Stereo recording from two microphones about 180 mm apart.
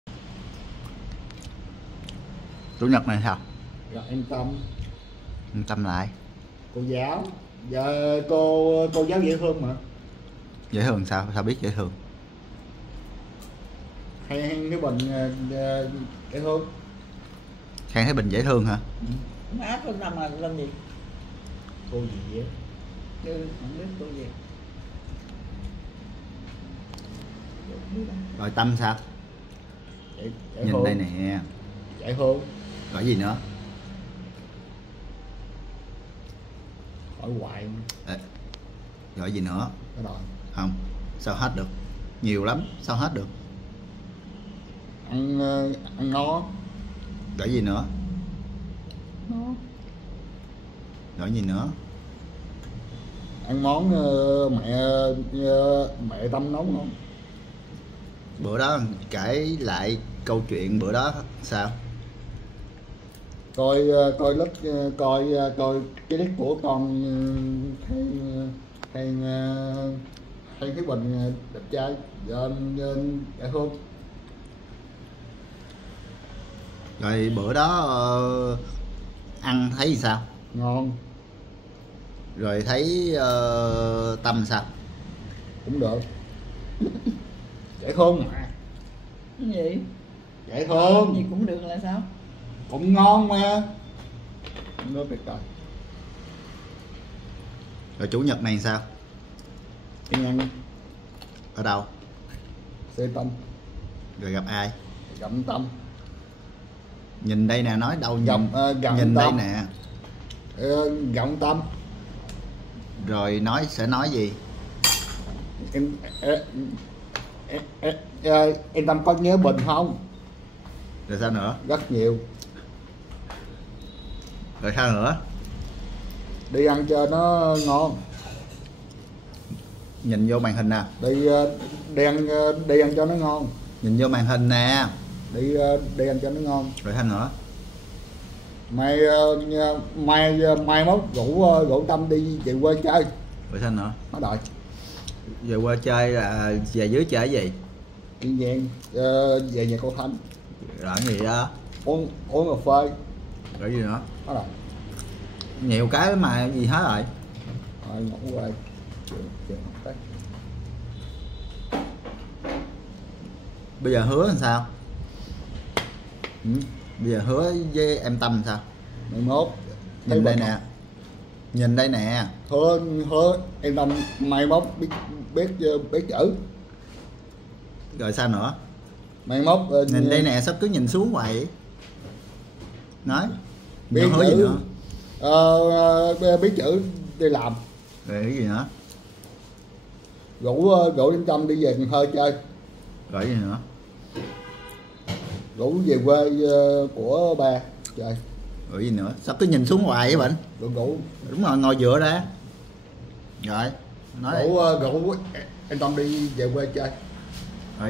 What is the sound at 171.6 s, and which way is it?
A man's voice, 10° left (ahead or behind).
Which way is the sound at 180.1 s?
10° left (ahead or behind).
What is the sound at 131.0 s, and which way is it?
Speech, 35° left (ahead or behind).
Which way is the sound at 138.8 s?
40° left (ahead or behind).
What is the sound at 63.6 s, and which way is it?
Speech, 10° left (ahead or behind).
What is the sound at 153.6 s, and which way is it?
Speech, 10° left (ahead or behind).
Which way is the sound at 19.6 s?
40° left (ahead or behind).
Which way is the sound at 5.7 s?
5° left (ahead or behind).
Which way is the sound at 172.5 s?
40° left (ahead or behind).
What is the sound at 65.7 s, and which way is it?
Speech, 40° left (ahead or behind).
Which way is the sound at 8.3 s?
10° left (ahead or behind).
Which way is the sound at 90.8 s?
10° left (ahead or behind).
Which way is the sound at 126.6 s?
35° left (ahead or behind).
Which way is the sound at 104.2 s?
Centre (ahead or behind).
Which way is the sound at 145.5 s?
5° left (ahead or behind).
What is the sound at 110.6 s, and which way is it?
Speech, 45° left (ahead or behind).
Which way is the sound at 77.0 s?
5° right (ahead or behind).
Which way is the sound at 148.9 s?
30° left (ahead or behind).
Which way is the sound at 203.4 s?
5° right (ahead or behind).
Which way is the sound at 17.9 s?
5° left (ahead or behind).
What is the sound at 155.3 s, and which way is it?
Speech, 10° left (ahead or behind).